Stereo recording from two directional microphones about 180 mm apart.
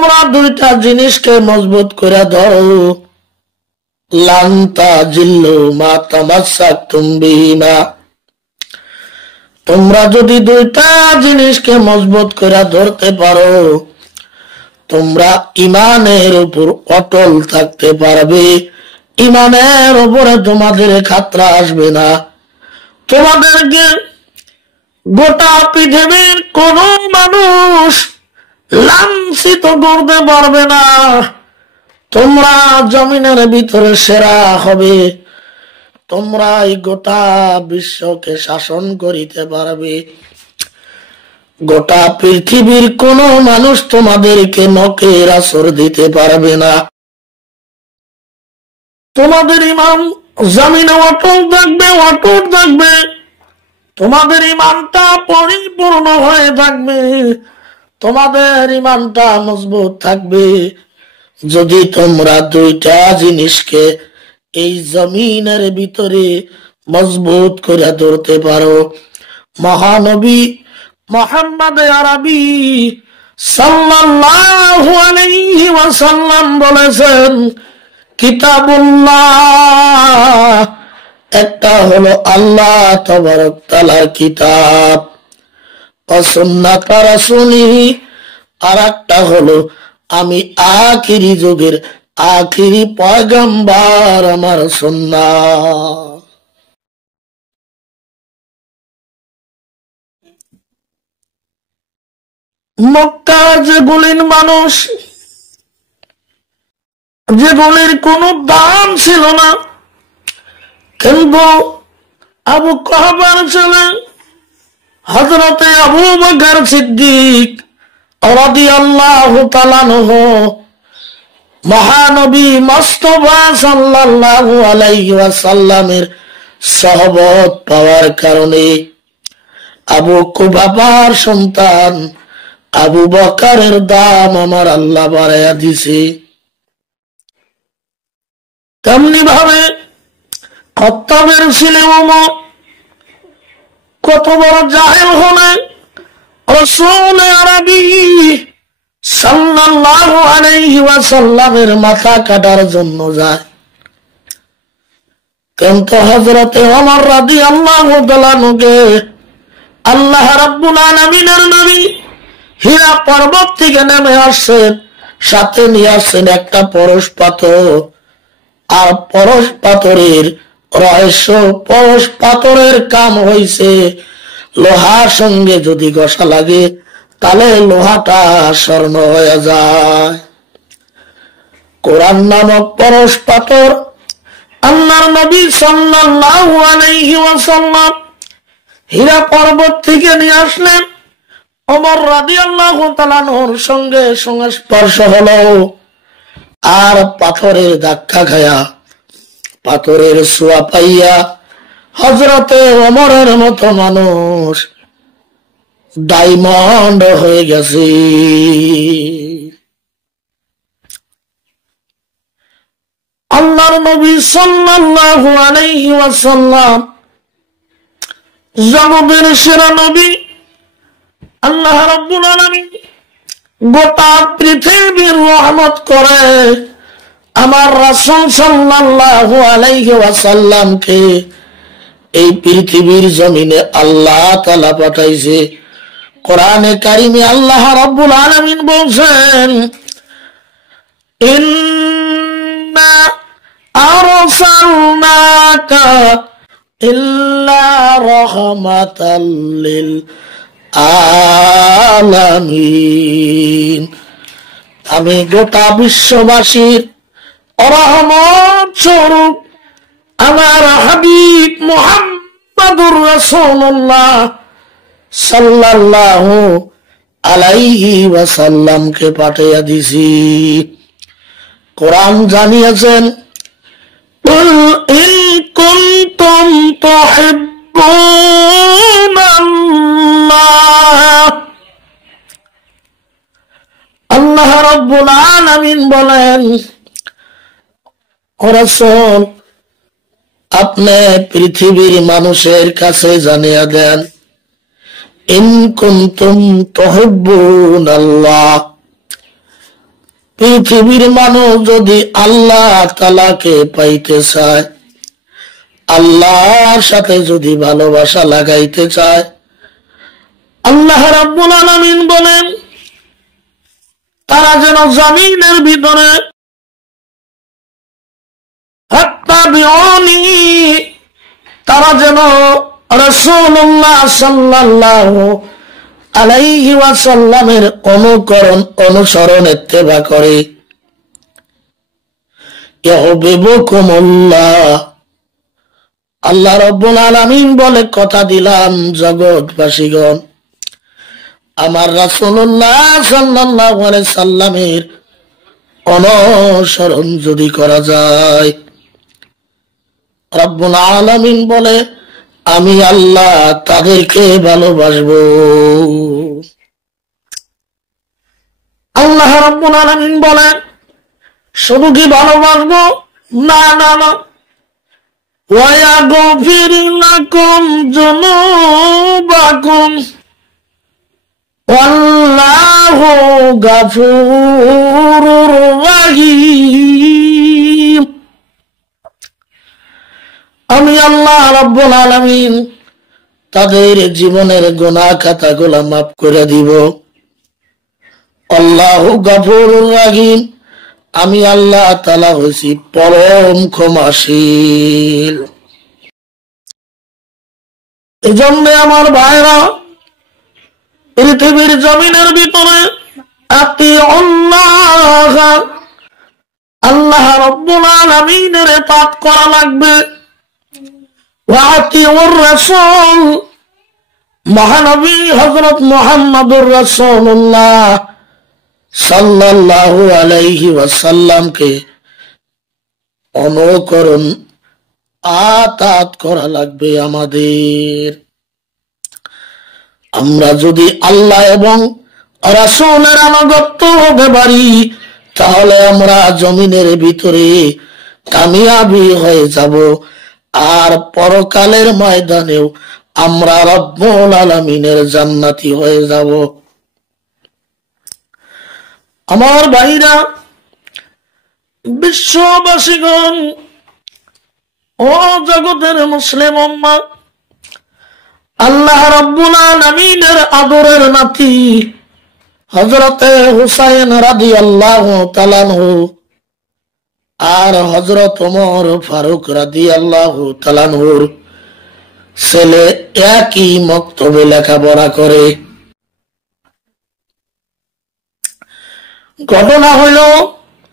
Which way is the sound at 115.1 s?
25° right (ahead or behind).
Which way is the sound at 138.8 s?
25° right (ahead or behind).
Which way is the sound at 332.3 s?
20° right (ahead or behind).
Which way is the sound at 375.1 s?
20° right (ahead or behind).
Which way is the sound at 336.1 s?
25° right (ahead or behind).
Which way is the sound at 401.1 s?
20° right (ahead or behind).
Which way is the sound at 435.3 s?
25° right (ahead or behind).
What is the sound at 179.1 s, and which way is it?
A man's voice, 25° right (ahead or behind).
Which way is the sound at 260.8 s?
25° right (ahead or behind).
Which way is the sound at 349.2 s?
25° right (ahead or behind).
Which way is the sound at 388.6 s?
25° right (ahead or behind).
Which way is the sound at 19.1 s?
25° right (ahead or behind).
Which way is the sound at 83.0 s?
25° right (ahead or behind).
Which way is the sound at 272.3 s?
20° right (ahead or behind).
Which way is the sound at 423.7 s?
20° right (ahead or behind).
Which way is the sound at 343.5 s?
25° right (ahead or behind).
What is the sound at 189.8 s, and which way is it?
Speech, 20° right (ahead or behind).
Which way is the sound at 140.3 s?
25° right (ahead or behind).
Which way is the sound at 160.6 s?
25° right (ahead or behind).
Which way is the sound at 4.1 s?
25° right (ahead or behind).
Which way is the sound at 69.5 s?
25° right (ahead or behind).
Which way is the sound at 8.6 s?
25° right (ahead or behind).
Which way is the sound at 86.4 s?
25° right (ahead or behind).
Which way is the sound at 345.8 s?
25° right (ahead or behind).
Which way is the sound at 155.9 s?
30° right (ahead or behind).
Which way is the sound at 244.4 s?
25° right (ahead or behind).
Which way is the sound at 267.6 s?
25° right (ahead or behind).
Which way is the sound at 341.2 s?
25° right (ahead or behind).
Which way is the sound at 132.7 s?
25° right (ahead or behind).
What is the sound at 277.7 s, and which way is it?
Wind instrument, 25° right (ahead or behind).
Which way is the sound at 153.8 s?
25° right (ahead or behind).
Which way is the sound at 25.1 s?
25° right (ahead or behind).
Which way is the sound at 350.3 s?
25° right (ahead or behind).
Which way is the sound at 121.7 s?
25° right (ahead or behind).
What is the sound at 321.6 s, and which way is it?
A man's voice, 20° right (ahead or behind).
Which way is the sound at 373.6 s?
25° right (ahead or behind).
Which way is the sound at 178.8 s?
40° right (ahead or behind).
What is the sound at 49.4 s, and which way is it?
Speech, 25° right (ahead or behind).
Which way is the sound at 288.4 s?
30° right (ahead or behind).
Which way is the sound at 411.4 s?
25° right (ahead or behind).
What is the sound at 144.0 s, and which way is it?
A man's voice, 20° right (ahead or behind).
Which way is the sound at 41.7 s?
30° right (ahead or behind).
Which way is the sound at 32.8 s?
20° right (ahead or behind).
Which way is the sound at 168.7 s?
25° right (ahead or behind).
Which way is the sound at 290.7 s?
25° right (ahead or behind).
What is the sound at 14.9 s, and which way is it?
Mantra, 25° right (ahead or behind).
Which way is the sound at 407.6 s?
20° right (ahead or behind).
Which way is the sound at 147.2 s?
25° right (ahead or behind).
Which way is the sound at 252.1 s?
25° right (ahead or behind).